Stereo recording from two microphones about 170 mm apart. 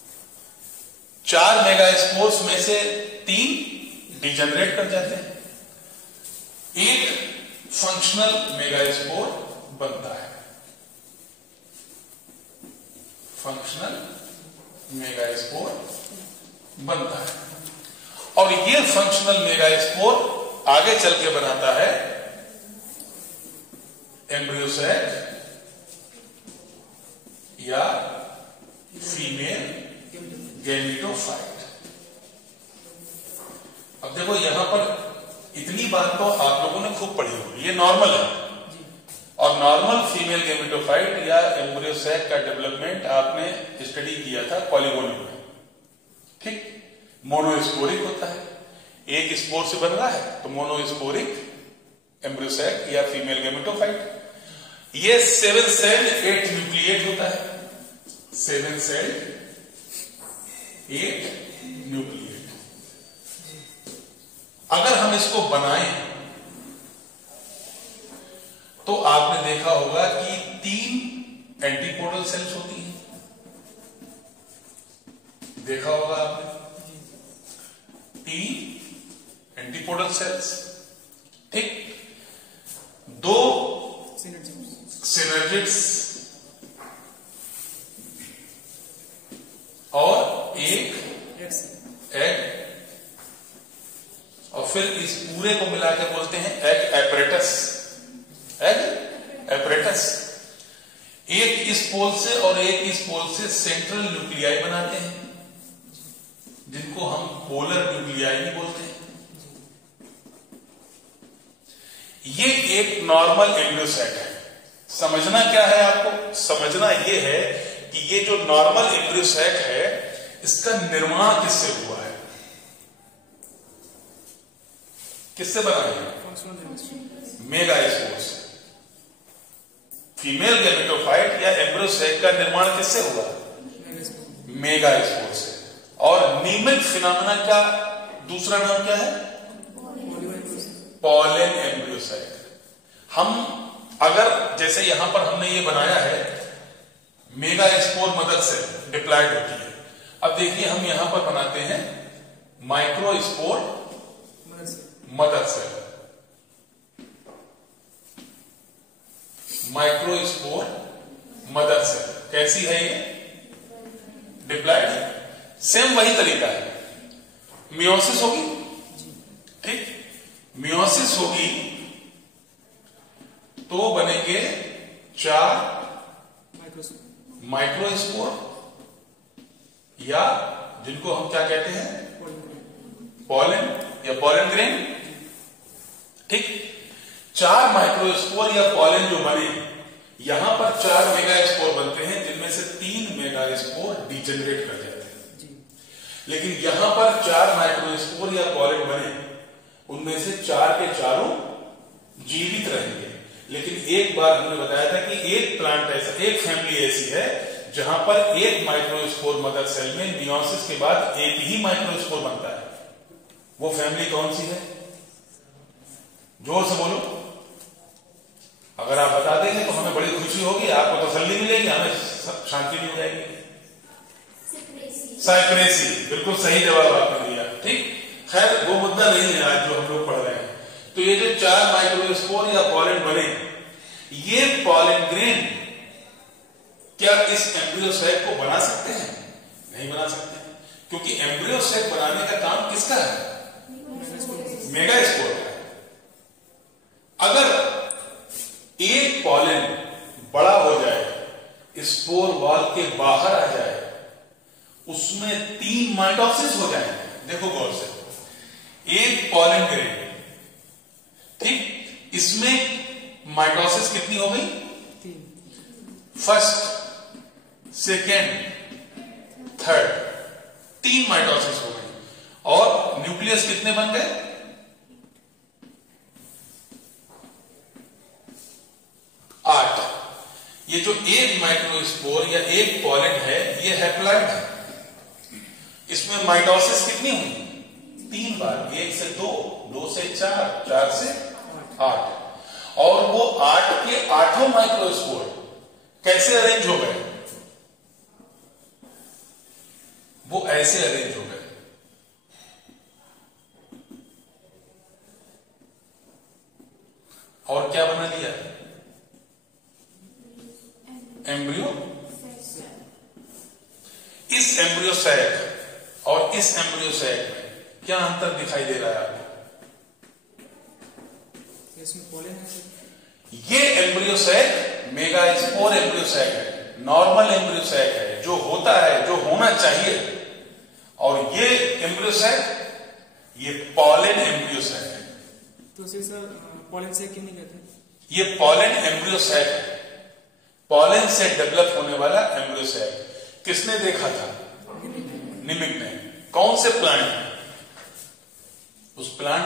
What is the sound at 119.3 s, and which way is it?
A man's voice, centre (ahead or behind).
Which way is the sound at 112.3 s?
Centre (ahead or behind).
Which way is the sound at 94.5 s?
5° left (ahead or behind).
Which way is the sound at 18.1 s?
Centre (ahead or behind).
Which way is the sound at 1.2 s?
Centre (ahead or behind).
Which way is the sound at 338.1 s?
5° right (ahead or behind).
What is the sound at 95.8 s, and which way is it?
Speech, centre (ahead or behind).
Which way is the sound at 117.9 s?
20° left (ahead or behind).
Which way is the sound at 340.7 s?
Centre (ahead or behind).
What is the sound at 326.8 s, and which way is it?
A man's voice, centre (ahead or behind).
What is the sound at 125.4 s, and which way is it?
A man's voice, centre (ahead or behind).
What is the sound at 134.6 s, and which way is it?
A man's voice, centre (ahead or behind).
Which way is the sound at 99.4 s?
Centre (ahead or behind).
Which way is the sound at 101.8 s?
Centre (ahead or behind).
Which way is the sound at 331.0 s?
Centre (ahead or behind).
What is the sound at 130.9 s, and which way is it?
A man's voice, centre (ahead or behind).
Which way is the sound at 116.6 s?
Centre (ahead or behind).